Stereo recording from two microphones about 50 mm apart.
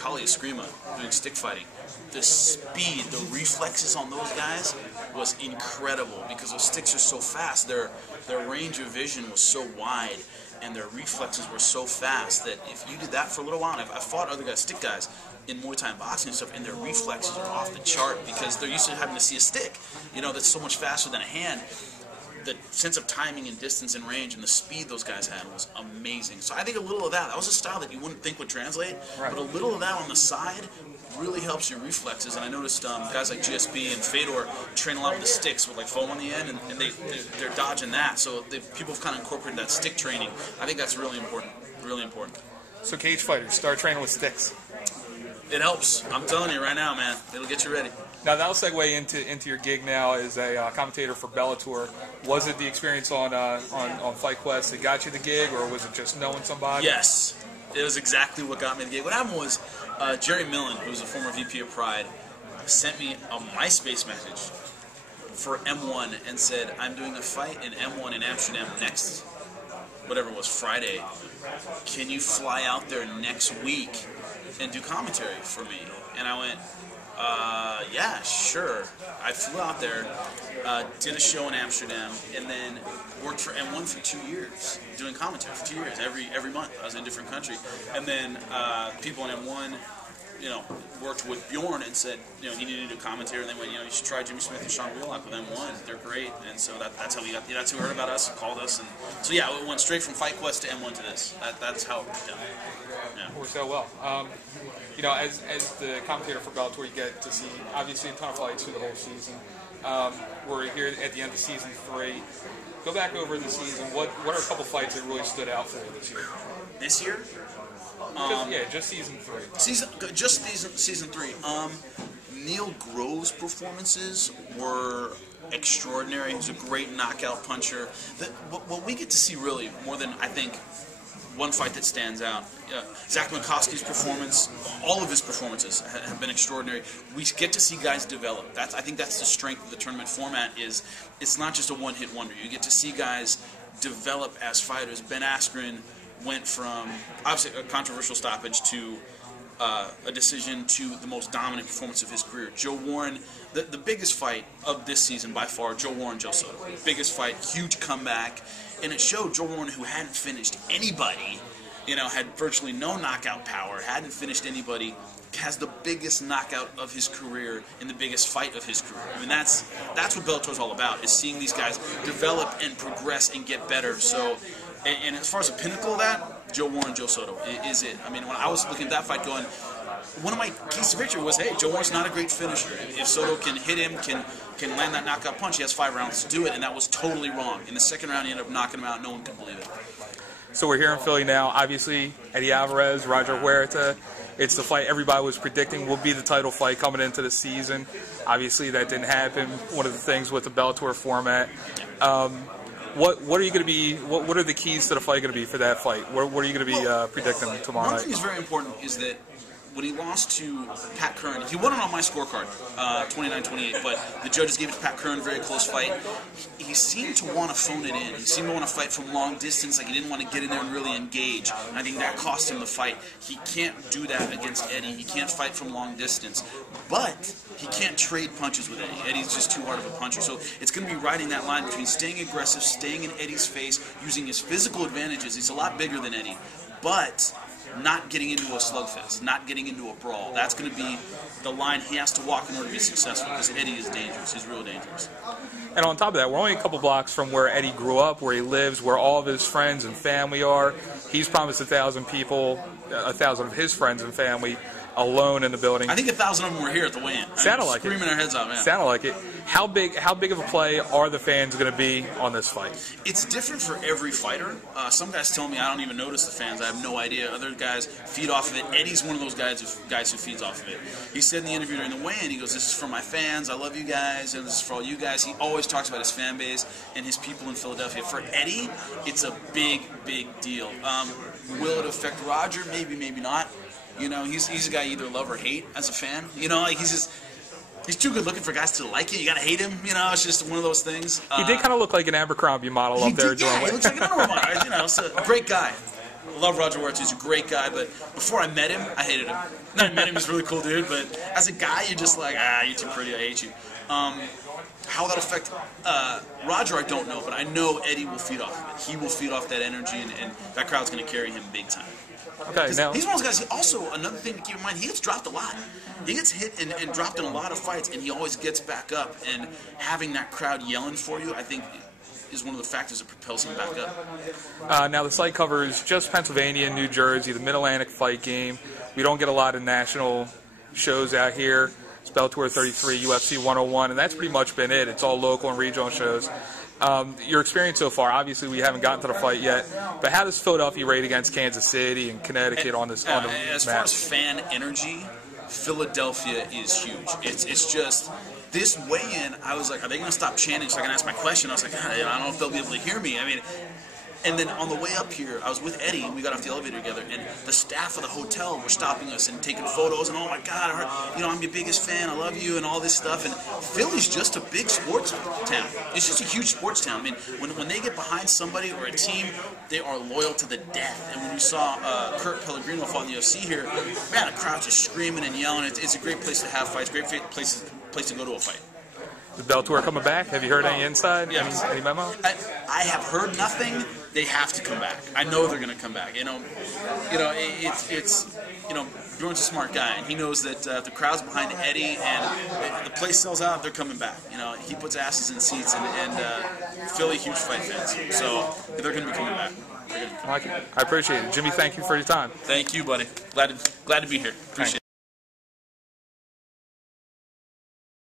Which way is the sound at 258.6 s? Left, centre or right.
Right.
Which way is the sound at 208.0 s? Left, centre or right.
Centre.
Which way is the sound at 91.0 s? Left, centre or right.
Centre.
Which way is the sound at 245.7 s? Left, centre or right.
Right.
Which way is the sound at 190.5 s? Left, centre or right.
Right.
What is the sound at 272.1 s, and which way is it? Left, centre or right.
A man's voice, centre.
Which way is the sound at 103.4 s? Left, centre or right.
Right.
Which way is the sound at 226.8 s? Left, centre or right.
Centre.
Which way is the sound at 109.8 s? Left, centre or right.
Right.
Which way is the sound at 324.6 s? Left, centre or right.
Right.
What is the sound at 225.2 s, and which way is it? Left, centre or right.
Speech, centre.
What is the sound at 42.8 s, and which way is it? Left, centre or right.
Speech, right.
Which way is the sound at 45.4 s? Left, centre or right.
Centre.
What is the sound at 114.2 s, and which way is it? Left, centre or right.
A man's voice, right.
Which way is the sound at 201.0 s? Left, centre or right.
Right.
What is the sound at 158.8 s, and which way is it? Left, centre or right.
Speech, centre.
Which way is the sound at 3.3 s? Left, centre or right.
Centre.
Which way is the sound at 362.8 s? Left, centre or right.
Centre.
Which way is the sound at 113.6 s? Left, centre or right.
Right.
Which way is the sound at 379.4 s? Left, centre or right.
Right.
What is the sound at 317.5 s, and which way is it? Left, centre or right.
A man's voice, centre.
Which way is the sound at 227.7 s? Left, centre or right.
Centre.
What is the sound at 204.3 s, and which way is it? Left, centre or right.
A man's voice, right.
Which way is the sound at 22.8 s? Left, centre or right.
Centre.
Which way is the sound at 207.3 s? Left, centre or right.
Right.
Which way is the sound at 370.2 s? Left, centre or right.
Centre.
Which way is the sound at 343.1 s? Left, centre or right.
Centre.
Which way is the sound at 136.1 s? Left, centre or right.
Centre.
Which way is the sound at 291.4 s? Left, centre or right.
Right.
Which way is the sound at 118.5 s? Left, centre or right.
Right.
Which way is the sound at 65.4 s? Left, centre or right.
Centre.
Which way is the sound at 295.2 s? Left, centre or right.
Centre.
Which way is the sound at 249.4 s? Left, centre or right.
Right.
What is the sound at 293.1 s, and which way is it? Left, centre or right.
Speech, right.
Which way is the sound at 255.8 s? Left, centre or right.
Centre.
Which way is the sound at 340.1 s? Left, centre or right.
Right.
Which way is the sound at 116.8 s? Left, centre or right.
Centre.